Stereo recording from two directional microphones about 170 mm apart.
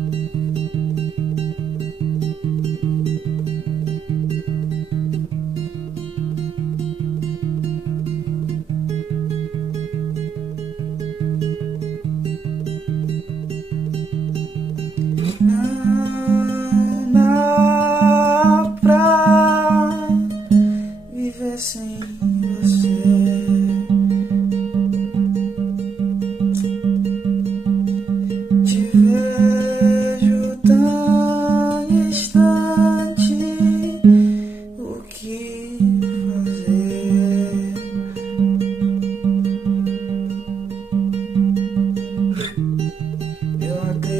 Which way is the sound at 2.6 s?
35° right (ahead or behind).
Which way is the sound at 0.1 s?
35° right (ahead or behind).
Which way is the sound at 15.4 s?
15° right (ahead or behind).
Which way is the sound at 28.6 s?
15° right (ahead or behind).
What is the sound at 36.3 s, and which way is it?
Music, 15° right (ahead or behind).